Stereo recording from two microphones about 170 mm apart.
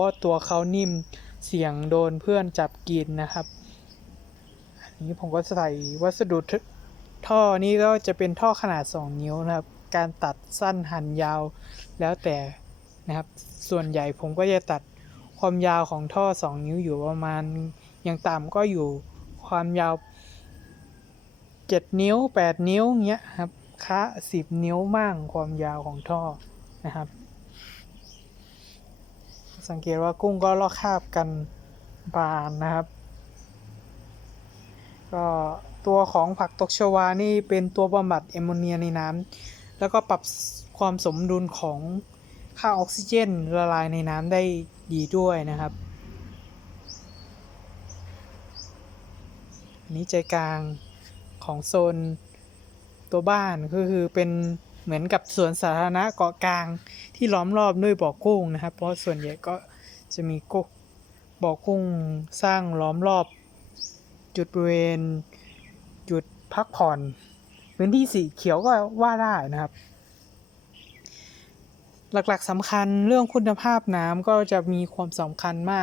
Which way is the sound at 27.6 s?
50° left (ahead or behind).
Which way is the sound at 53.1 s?
Centre (ahead or behind).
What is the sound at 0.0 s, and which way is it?
Speech, 5° right (ahead or behind).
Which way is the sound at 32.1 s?
10° right (ahead or behind).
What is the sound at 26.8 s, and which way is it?
Speech, 20° right (ahead or behind).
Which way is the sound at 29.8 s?
25° right (ahead or behind).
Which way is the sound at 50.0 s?
Centre (ahead or behind).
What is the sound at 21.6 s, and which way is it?
Speech, centre (ahead or behind).